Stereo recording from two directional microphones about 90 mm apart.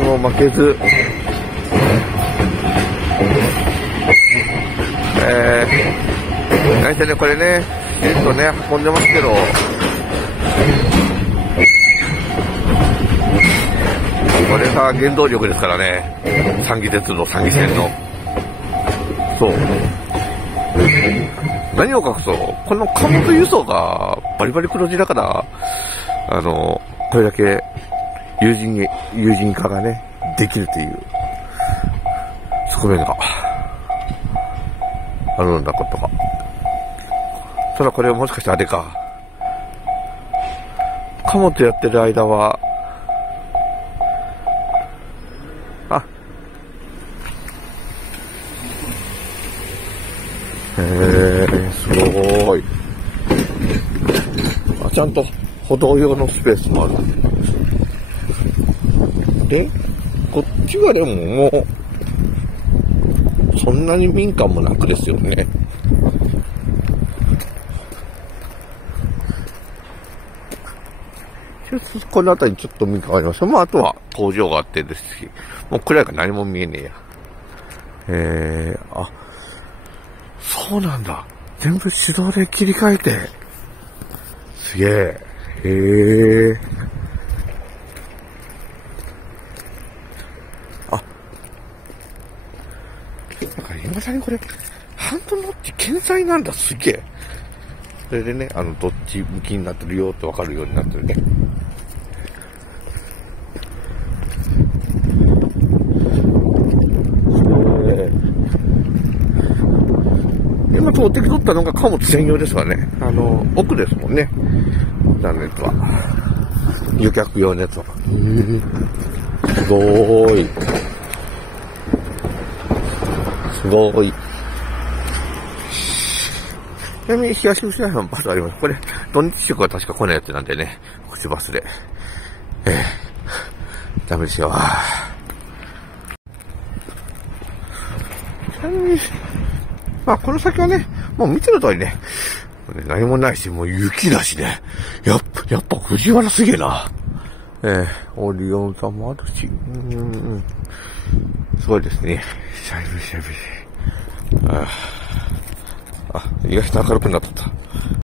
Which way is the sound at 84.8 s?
5° right (ahead or behind).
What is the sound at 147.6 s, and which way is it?
Speech, 25° right (ahead or behind).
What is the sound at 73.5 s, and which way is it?
Speech, 30° right (ahead or behind).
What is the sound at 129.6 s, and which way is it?
Speech, 15° right (ahead or behind).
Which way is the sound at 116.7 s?
35° right (ahead or behind).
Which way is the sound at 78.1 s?
30° right (ahead or behind).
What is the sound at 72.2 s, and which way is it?
Speech, 50° right (ahead or behind).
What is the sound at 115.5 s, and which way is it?
Speech, 30° right (ahead or behind).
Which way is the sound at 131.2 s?
30° right (ahead or behind).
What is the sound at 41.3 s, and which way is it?
Speech, 20° right (ahead or behind).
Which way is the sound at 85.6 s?
25° right (ahead or behind).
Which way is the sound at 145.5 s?
20° right (ahead or behind).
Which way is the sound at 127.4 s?
30° right (ahead or behind).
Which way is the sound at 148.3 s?
35° right (ahead or behind).